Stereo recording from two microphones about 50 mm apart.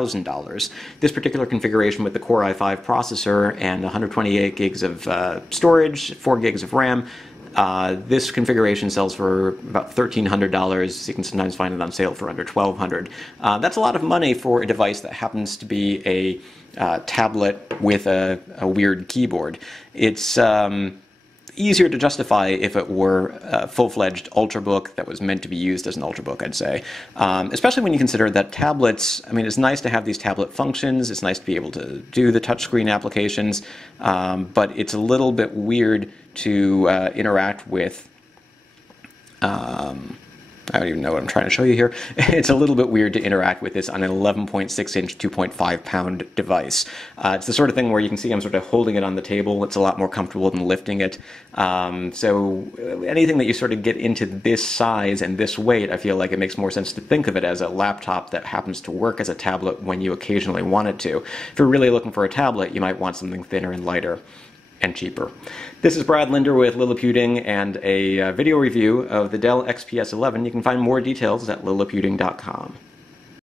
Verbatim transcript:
one thousand dollars. This particular configuration with the Core i five processor and one hundred twenty-eight gigs of uh, storage, four gigs of RAM, uh, this configuration sells for about thirteen hundred dollars. You can sometimes find it on sale for under twelve hundred dollars. Uh, that's a lot of money for a device that happens to be a uh, tablet with a, a weird keyboard. It's um, easier to justify if it were a full-fledged Ultrabook that was meant to be used as an Ultrabook, I'd say. Um, especially when you consider that tablets, I mean, it's nice to have these tablet functions, it's nice to be able to do the touchscreen applications, um, but it's a little bit weird to uh, interact with, um, I don't even know what I'm trying to show you here. It's a little bit weird to interact with this on an eleven point six inch, two point five pound device. Uh, it's the sort of thing where you can see I'm sort of holding it on the table. It's a lot more comfortable than lifting it. Um, so anything that you sort of get into this size and this weight, I feel like it makes more sense to think of it as a laptop that happens to work as a tablet when you occasionally want it to. If you're really looking for a tablet, you might want something thinner and lighter and cheaper. This is Brad Linder with Liliputing and a uh, video review of the Dell X P S eleven. You can find more details at liliputing dot com.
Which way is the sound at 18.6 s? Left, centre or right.
Centre.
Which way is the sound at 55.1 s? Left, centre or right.
Centre.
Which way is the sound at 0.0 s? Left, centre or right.
Centre.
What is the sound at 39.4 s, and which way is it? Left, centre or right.
Speech, centre.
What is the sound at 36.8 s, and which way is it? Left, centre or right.
Speech, centre.